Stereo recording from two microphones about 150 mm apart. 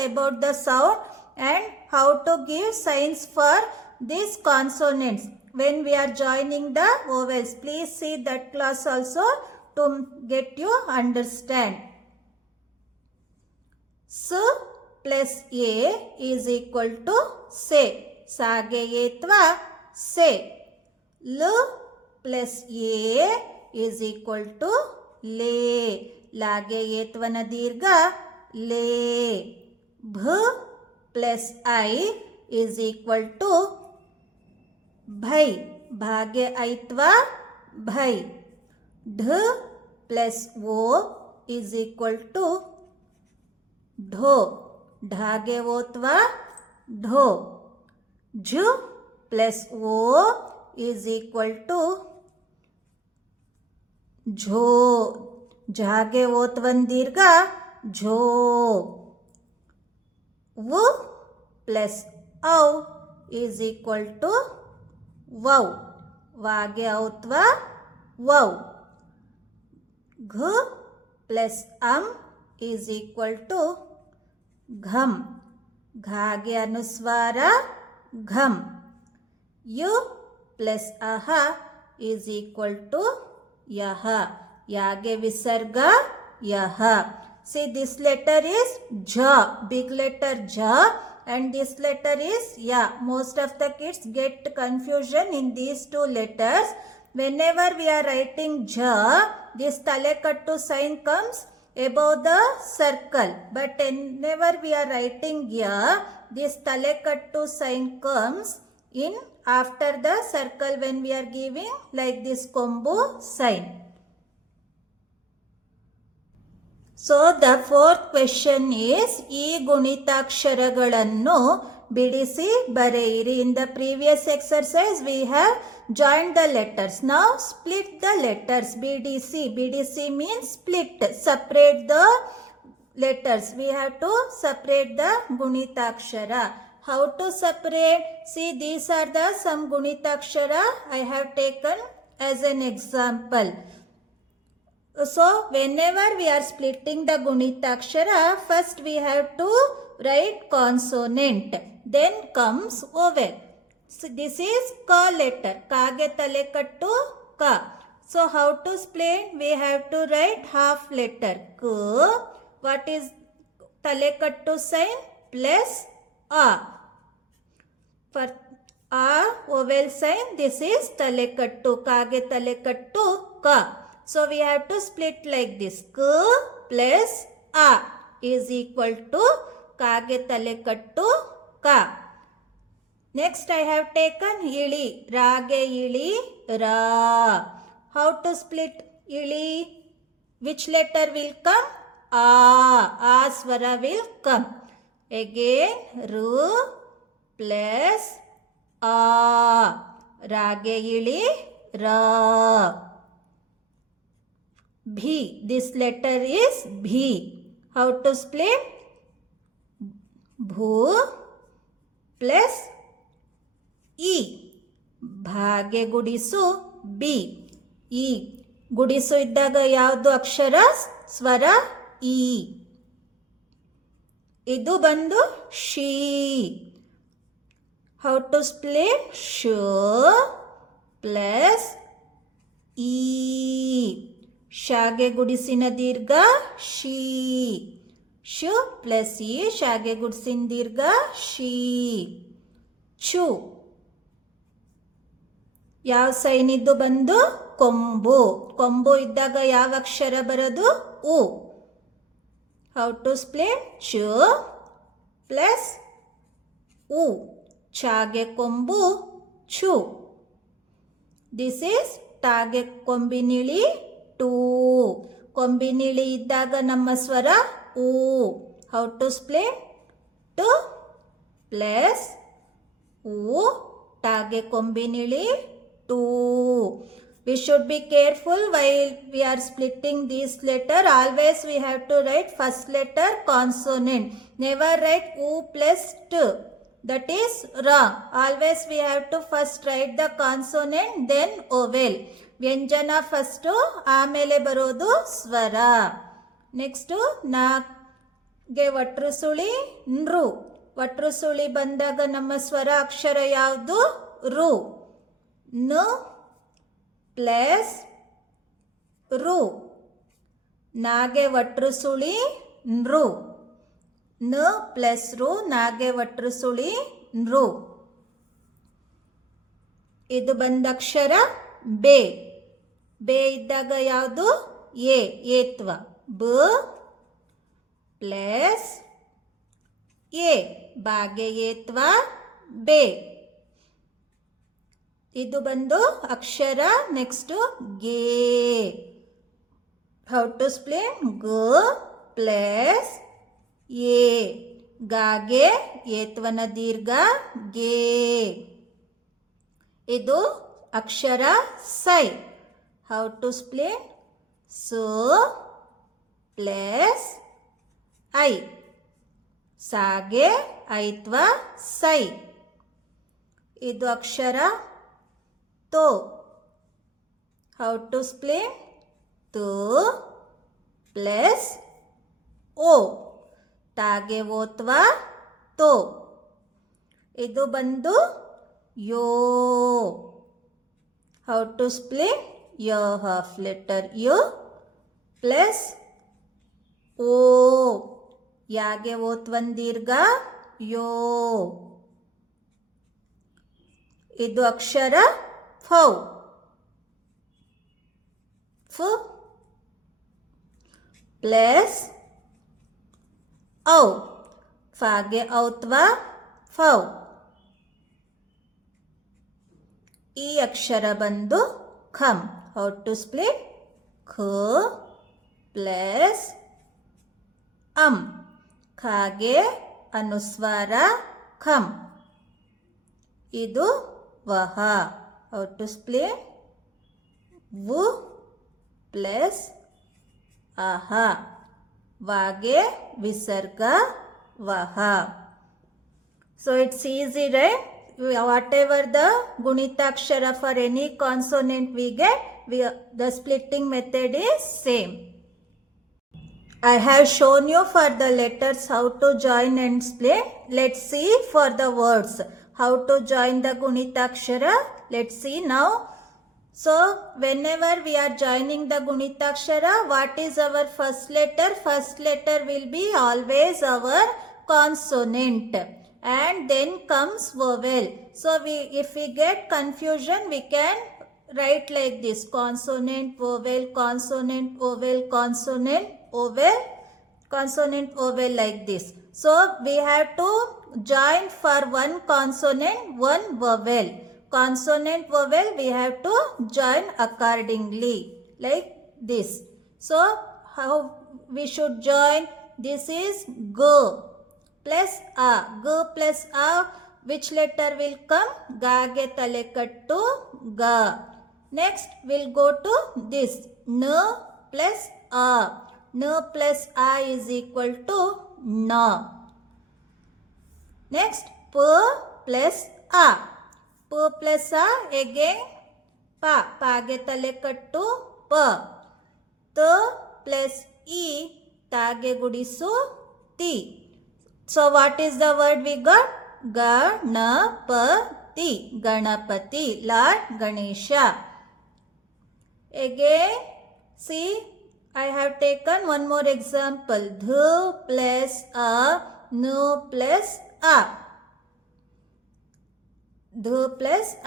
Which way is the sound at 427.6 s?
25° right (ahead or behind).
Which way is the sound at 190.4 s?
40° right (ahead or behind).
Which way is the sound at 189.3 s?
55° right (ahead or behind).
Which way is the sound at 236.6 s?
25° right (ahead or behind).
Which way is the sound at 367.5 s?
30° right (ahead or behind).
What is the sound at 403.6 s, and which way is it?
A woman's voice, 25° right (ahead or behind).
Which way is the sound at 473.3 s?
35° right (ahead or behind).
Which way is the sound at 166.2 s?
55° right (ahead or behind).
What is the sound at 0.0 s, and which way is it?
A woman's voice, 25° right (ahead or behind).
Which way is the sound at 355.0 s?
30° right (ahead or behind).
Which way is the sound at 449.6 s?
15° right (ahead or behind).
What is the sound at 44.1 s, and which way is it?
A woman's voice, 30° right (ahead or behind).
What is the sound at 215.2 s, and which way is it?
A woman's voice, 50° right (ahead or behind).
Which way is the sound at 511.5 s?
30° right (ahead or behind).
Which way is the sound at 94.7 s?
20° right (ahead or behind).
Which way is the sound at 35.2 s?
30° right (ahead or behind).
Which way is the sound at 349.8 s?
30° right (ahead or behind).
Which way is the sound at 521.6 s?
35° right (ahead or behind).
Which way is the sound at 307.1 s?
35° right (ahead or behind).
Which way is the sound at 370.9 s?
30° right (ahead or behind).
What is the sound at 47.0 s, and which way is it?
Speech, 15° right (ahead or behind).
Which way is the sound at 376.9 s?
30° right (ahead or behind).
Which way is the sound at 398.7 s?
30° right (ahead or behind).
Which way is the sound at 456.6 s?
25° right (ahead or behind).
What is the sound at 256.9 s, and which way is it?
A woman's voice, 50° right (ahead or behind).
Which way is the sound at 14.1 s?
30° right (ahead or behind).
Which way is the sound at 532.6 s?
30° right (ahead or behind).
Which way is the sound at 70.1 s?
20° right (ahead or behind).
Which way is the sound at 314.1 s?
25° right (ahead or behind).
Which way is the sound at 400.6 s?
30° right (ahead or behind).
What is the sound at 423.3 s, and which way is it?
A woman's voice, 25° right (ahead or behind).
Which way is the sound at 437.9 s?
25° right (ahead or behind).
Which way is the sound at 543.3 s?
30° right (ahead or behind).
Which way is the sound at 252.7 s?
45° right (ahead or behind).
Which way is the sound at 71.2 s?
20° right (ahead or behind).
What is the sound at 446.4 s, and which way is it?
A woman's voice, 20° right (ahead or behind).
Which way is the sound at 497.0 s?
30° right (ahead or behind).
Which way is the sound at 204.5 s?
45° right (ahead or behind).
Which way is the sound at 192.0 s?
40° right (ahead or behind).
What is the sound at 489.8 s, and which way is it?
A woman's voice, 30° right (ahead or behind).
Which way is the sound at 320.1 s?
40° right (ahead or behind).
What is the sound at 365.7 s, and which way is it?
Speech, 20° right (ahead or behind).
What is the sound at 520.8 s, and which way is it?
Music, 30° right (ahead or behind).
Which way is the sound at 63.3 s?
25° right (ahead or behind).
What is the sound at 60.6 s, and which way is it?
Speech, 20° right (ahead or behind).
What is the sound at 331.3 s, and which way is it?
Speech, 35° right (ahead or behind).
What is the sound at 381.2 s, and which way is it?
A woman's voice, 30° right (ahead or behind).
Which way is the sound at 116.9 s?
25° right (ahead or behind).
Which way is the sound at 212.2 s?
50° right (ahead or behind).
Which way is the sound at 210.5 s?
55° right (ahead or behind).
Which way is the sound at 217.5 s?
35° right (ahead or behind).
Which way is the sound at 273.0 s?
40° right (ahead or behind).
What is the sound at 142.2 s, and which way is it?
A woman's voice, 25° right (ahead or behind).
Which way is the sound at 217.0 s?
40° right (ahead or behind).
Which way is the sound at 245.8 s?
40° right (ahead or behind).